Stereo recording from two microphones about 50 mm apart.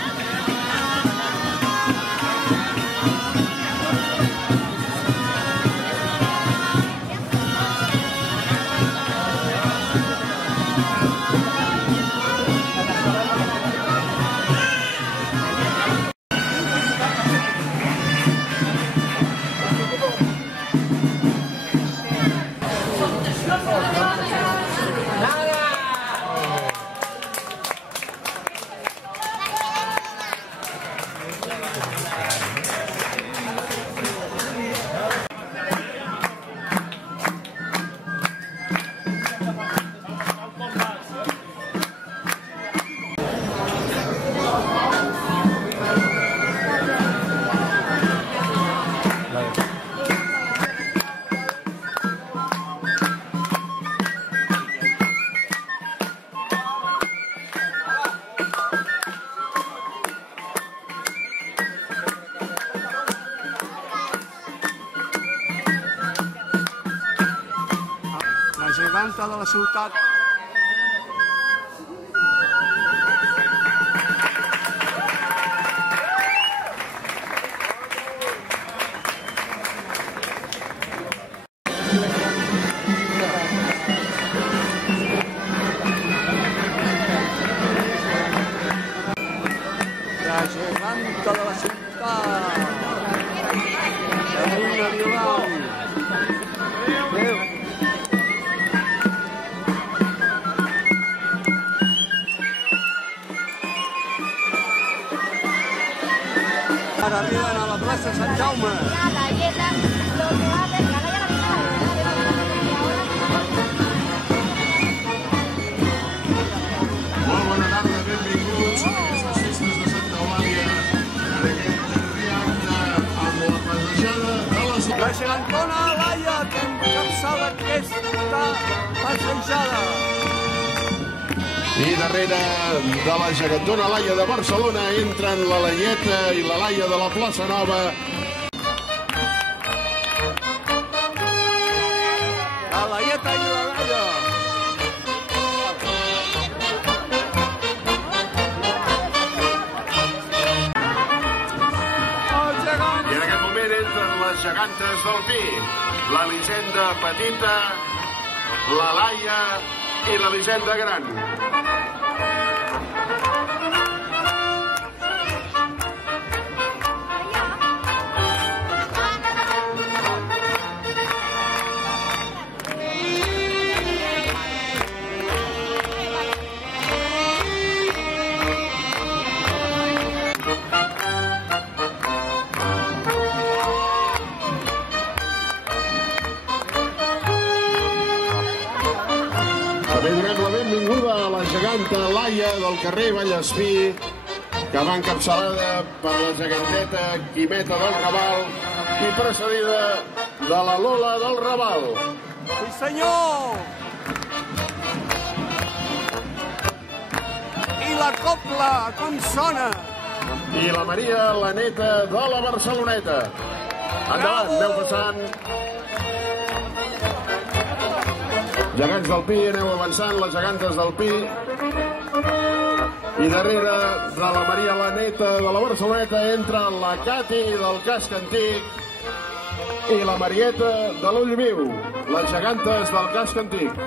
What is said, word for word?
La geganta de la ciutat. La geganta de la ciutat. Carolina Violant. Ara arriben a la plaça Sant Jaume. Molt bona tarda, benvinguts a aquestes festes de Santa Eulàlia, en aquest triacte amb la passejada de la ciutat. La gegantona Laia, que encapçala aquesta passejada. I darrere de la gegantona Laia de Barcelona entren la Laieta i la Laia de la Plaça Nova. La Laieta i la Laia. I en aquest moment entren les gegantes del Pi, l'Elisenda Petita, la Laia i l'Elisenda Gran. També donem la benvinguda a la geganta Laia del carrer Vallespí, que va encapçalada per la geganteta Quimeta del Raval i precedida de la Lola del Raval. Sí, senyor! I la copla, com sona! I la Maria, la neta de la Barceloneta. Endavant, aneu passant. Gegants del Pi, aneu avançant, les gegantes del Pi. I darrere de la Maria, la neta de la Barceloneta, entra la Cati del Casc Antic i la Marieta de l'Ull Viu, les gegantes del Casc Antic.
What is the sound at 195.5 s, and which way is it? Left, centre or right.
Music, left.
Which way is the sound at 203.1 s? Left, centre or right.
Centre.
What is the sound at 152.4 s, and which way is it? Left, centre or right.
Music, centre.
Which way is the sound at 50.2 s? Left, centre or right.
Right.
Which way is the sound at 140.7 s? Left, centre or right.
Left.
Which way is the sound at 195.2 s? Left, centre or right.
Centre.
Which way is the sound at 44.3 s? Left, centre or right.
Centre.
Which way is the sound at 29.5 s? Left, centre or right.
Centre.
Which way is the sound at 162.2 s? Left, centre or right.
Left.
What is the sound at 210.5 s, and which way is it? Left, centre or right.
Speech, left.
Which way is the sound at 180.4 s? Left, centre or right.
Left.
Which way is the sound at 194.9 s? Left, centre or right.
Centre.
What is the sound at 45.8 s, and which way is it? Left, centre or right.
Music, centre.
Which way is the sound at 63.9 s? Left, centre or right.
Centre.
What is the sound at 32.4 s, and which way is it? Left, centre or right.
Music, centre.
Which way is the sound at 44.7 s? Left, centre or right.
Centre.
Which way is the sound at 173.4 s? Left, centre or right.
Centre.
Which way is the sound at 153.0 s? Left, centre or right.
Left.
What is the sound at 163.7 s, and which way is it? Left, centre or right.
Music, left.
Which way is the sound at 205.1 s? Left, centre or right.
Left.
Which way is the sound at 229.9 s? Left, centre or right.
Left.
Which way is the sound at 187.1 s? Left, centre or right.
Left.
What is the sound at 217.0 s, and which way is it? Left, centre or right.
Speech, left.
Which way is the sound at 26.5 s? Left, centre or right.
Left.